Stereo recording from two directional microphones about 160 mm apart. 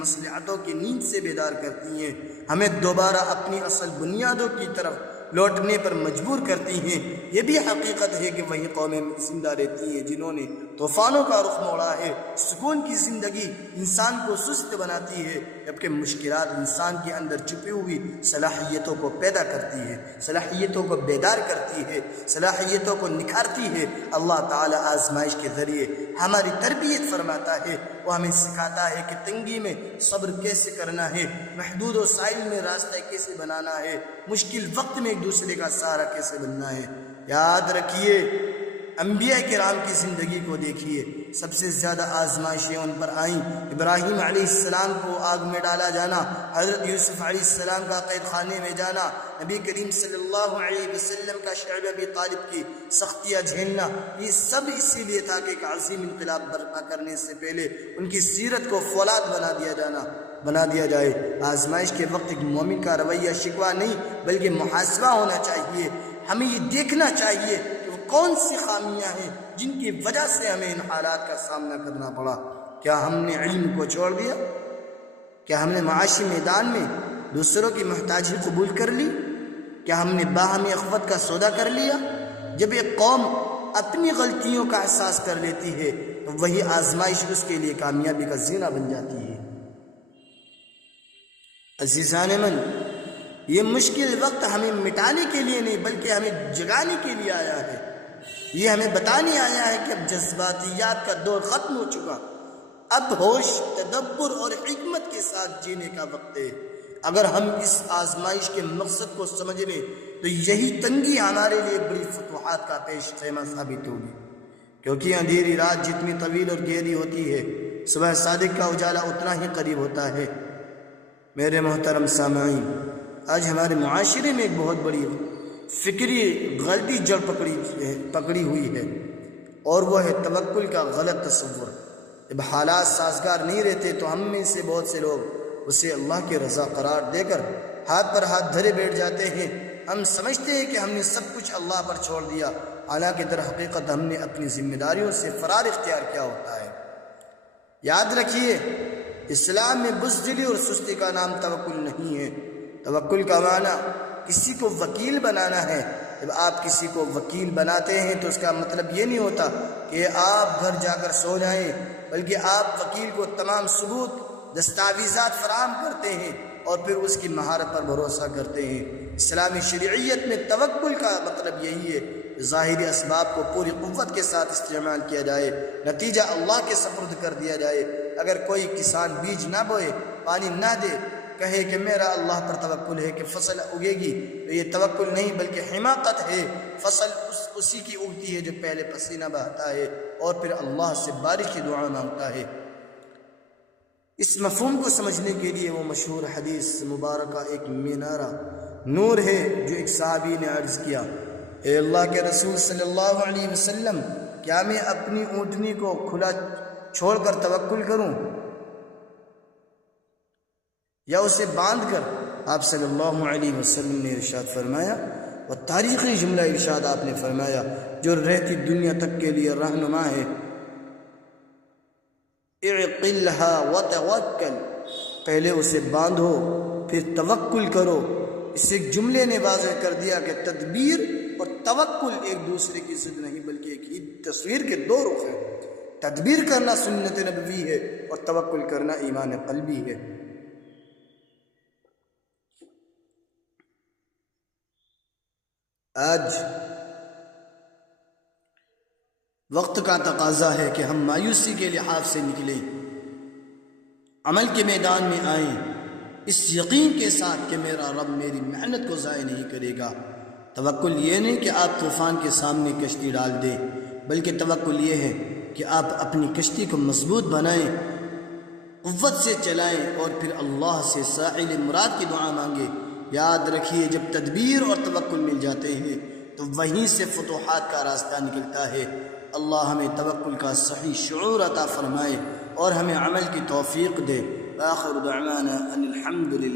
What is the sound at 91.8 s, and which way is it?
A man's voice, 20° left (ahead or behind).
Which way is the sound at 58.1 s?
15° left (ahead or behind).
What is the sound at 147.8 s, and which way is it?
A man's voice, 20° left (ahead or behind).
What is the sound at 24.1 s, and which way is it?
A man's voice, 15° left (ahead or behind).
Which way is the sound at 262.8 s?
30° left (ahead or behind).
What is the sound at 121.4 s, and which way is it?
A man's voice, 20° left (ahead or behind).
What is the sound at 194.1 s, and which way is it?
A man's voice, 20° left (ahead or behind).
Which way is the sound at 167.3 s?
20° left (ahead or behind).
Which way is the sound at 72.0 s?
20° left (ahead or behind).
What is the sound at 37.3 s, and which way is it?
A man's voice, 20° left (ahead or behind).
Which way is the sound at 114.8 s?
20° left (ahead or behind).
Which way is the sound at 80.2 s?
20° left (ahead or behind).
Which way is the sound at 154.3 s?
15° left (ahead or behind).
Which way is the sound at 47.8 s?
15° left (ahead or behind).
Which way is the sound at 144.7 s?
20° left (ahead or behind).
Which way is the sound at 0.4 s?
15° left (ahead or behind).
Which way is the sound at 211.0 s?
20° left (ahead or behind).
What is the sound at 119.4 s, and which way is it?
A man's voice, 20° left (ahead or behind).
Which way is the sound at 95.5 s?
15° left (ahead or behind).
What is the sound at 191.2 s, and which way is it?
A man's voice, 25° left (ahead or behind).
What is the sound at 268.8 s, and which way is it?
A man's voice, 30° left (ahead or behind).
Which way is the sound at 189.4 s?
25° left (ahead or behind).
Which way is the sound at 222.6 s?
20° left (ahead or behind).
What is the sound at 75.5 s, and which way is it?
A man's voice, 20° left (ahead or behind).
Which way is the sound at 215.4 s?
15° left (ahead or behind).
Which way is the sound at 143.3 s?
20° left (ahead or behind).